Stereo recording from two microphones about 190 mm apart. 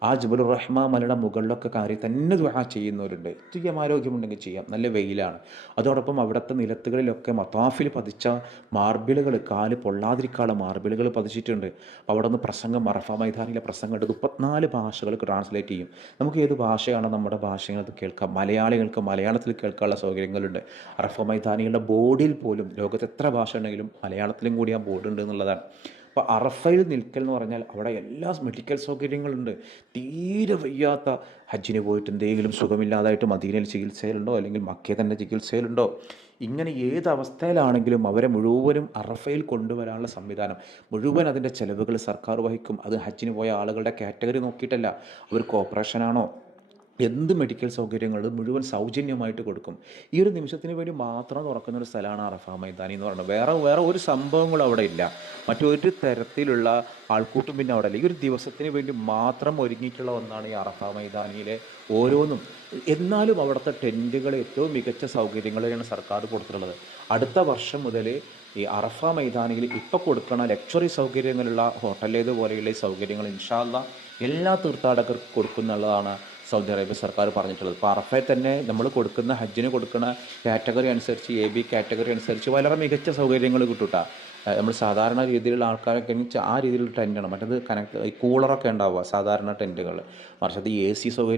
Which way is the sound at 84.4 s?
25° right (ahead or behind).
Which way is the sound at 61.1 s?
35° right (ahead or behind).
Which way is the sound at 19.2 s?
65° right (ahead or behind).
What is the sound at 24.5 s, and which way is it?
Speech, 45° right (ahead or behind).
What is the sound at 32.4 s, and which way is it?
Speech, 55° right (ahead or behind).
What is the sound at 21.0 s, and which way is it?
A man's voice, 35° right (ahead or behind).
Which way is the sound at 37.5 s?
30° right (ahead or behind).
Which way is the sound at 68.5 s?
35° right (ahead or behind).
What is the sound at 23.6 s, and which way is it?
Speech, 70° right (ahead or behind).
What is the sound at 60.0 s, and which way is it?
Speech, 10° right (ahead or behind).